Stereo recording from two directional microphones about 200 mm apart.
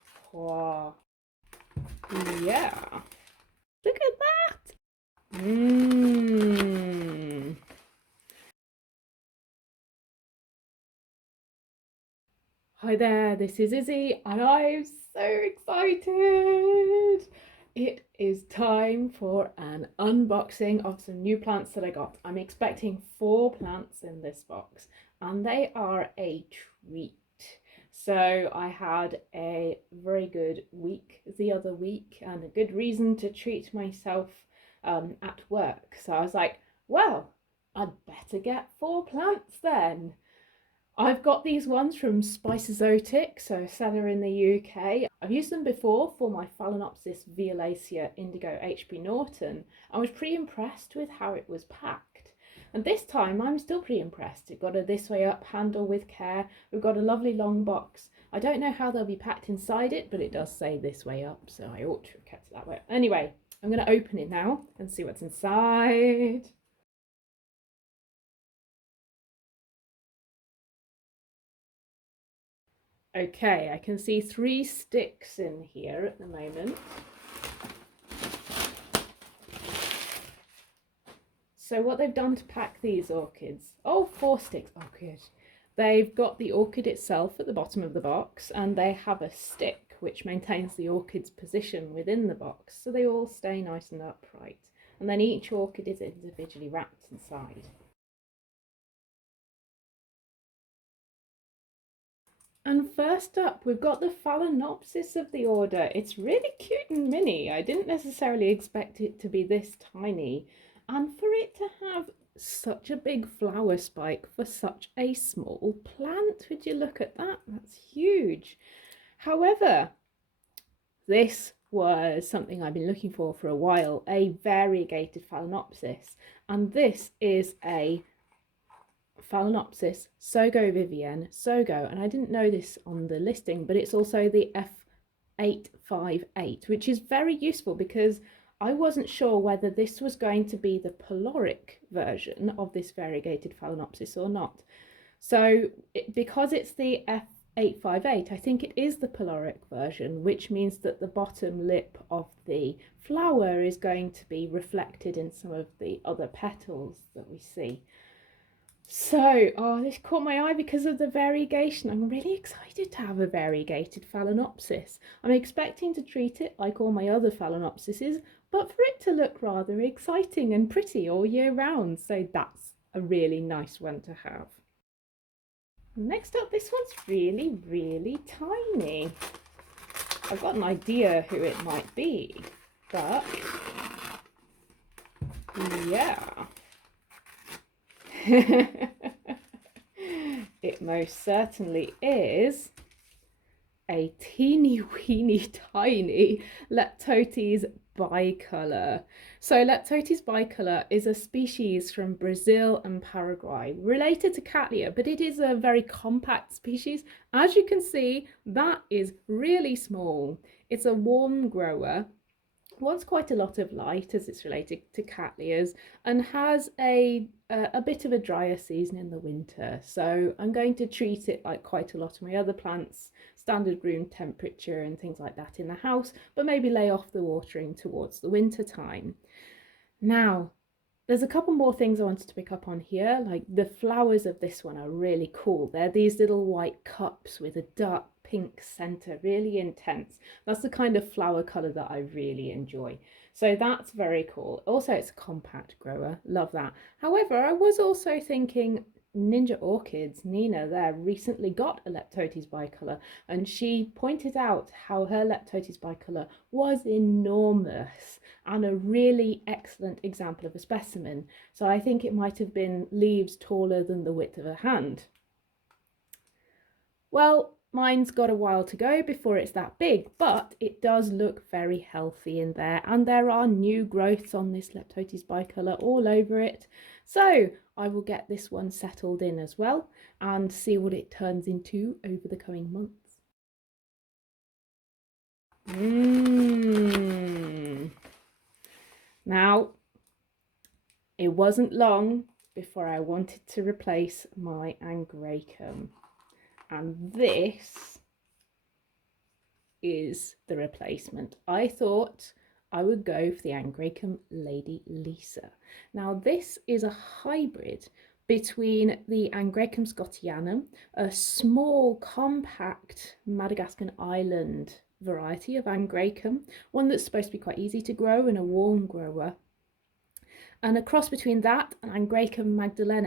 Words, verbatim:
Wow. Yeah. Look at that. Mmm. Hi there, this is Izzy and I'm so excited. It is time for an unboxing of some new plants that I got. I'm expecting four plants in this box and they are a treat. So I had a very good week the other week and a good reason to treat myself um, at work. So I was like, well, I'd better get four plants then. I've got these ones from Spicezotic, so seller in the U K. I've used them before for my Phalaenopsis violacea indigo H B Norton. I was pretty impressed with how it was packed. And this time I'm still pretty impressed. It got a this way up handle with care. We've got a lovely long box. I don't know how they'll be packed inside it, but it does say this way up, so I ought to have kept it that way. Anyway, I'm going to open it now and see what's inside. Okay, I can see three sticks in here at the moment. So what they've done to pack these orchids, oh, four sticks, oh good. They've got the orchid itself at the bottom of the box and they have a stick which maintains the orchid's position within the box so they all stay nice and upright. And then each orchid is individually wrapped inside. And first up, we've got the Phalaenopsis of the order. It's really cute and mini. I didn't necessarily expect it to be this tiny. And for it to have such a big flower spike for such a small plant, would you look at that? That's huge. However, this was something I've been looking for for a while, a variegated Phalaenopsis. And this is a Phalaenopsis Sogo Vivienne Sogo, and I didn't know this on the listing, but it's also the F eight five eight, which is very useful because I wasn't sure whether this was going to be the polaric version of this variegated Phalaenopsis or not. So it, because it's the F eight five eight, I think it is the polaric version, which means that the bottom lip of the flower is going to be reflected in some of the other petals that we see. So, oh, this caught my eye because of the variegation. I'm really excited to have a variegated Phalaenopsis. I'm expecting to treat it like all my other Phalaenopsises, but for it to look rather exciting and pretty all year round. So that's a really nice one to have. Next up, this one's really, really tiny. I've got an idea who it might be, but yeah. It most certainly is a teeny weeny tiny Leptotes bicolor. So Leptotes bicolor is a species from Brazil and Paraguay, related to Cattleya, but it is a very compact species. As you can see, that is really small. It's a warm grower, wants quite a lot of light as it's related to Cattleyas, and has a, a a bit of a drier season in the winter. So I'm going to treat it like quite a lot of my other plants, standard room temperature and things like that in the house, but maybe lay off the watering towards the winter time. Now, there's a couple more things I wanted to pick up on here. Like the flowers of this one are really cool. They're these little white cups with a dark pink center, really intense. That's the kind of flower color that I really enjoy. So that's very cool. Also, it's a compact grower. Love that. However, I was also thinking Ninja Orchids, Nina there recently got a Leptotes bicolor, and she pointed out how her Leptotes bicolor was enormous and a really excellent example of a specimen. So I think it might have been leaves taller than the width of a hand. Well, mine's got a while to go before it's that big, but it does look very healthy in there, and there are new growths on this Leptotes bicolor all over it. So I will get this one settled in as well and see what it turns into over the coming months. Mm. Now, it wasn't long before I wanted to replace my Angraecum. And this is the replacement. I thought I would go for the Angraecum Lady Lisa. Now this is a hybrid between the Angraecum Scottianum, a small compact Madagascar island variety of Angraecum, one that's supposed to be quite easy to grow and a warm grower, and a cross between that and Angraecum Magdalena,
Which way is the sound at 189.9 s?
40° right (ahead or behind).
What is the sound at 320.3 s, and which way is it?
Speech, 50° right (ahead or behind).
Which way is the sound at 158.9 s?
35° right (ahead or behind).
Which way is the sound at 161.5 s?
40° right (ahead or behind).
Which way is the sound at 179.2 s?
Centre (ahead or behind).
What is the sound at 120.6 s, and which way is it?
Clicking, 40° right (ahead or behind).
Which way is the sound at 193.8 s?
40° right (ahead or behind).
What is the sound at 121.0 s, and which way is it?
A woman's voice, 40° right (ahead or behind).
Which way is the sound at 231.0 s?
45° right (ahead or behind).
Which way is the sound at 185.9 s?
40° right (ahead or behind).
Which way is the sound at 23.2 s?
40° right (ahead or behind).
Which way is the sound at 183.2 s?
5° right (ahead or behind).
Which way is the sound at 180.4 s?
40° right (ahead or behind).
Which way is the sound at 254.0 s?
40° right (ahead or behind).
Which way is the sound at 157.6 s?
40° right (ahead or behind).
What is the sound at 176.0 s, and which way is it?
A woman's voice, 45° right (ahead or behind).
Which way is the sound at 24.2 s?
40° right (ahead or behind).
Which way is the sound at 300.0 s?
40° right (ahead or behind).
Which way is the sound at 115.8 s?
45° right (ahead or behind).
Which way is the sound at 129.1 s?
40° right (ahead or behind).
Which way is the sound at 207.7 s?
50° right (ahead or behind).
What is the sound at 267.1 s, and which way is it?
Speech, 45° right (ahead or behind).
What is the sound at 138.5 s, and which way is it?
A woman's voice, 40° right (ahead or behind).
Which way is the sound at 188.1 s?
40° right (ahead or behind).